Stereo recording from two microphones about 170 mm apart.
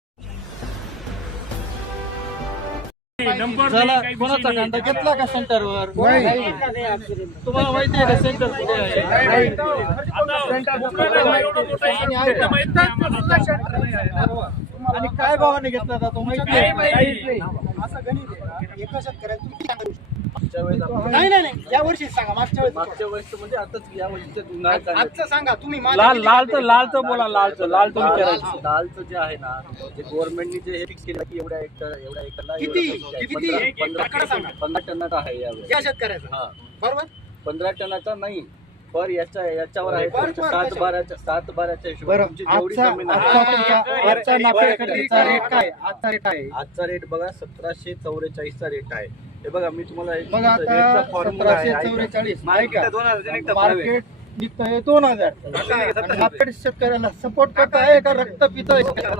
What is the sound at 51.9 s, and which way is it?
Speech, 70° right (ahead or behind).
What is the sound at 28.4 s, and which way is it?
Speech, 25° right (ahead or behind).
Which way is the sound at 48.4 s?
5° right (ahead or behind).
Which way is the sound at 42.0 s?
65° right (ahead or behind).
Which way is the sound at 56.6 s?
80° right.